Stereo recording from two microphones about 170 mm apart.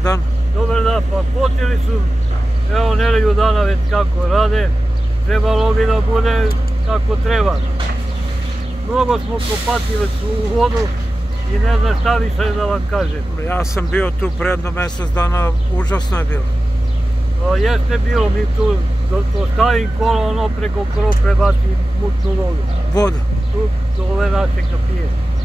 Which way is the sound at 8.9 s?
5° right (ahead or behind).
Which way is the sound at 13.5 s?
10° left (ahead or behind).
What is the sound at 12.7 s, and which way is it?
Speech, centre (ahead or behind).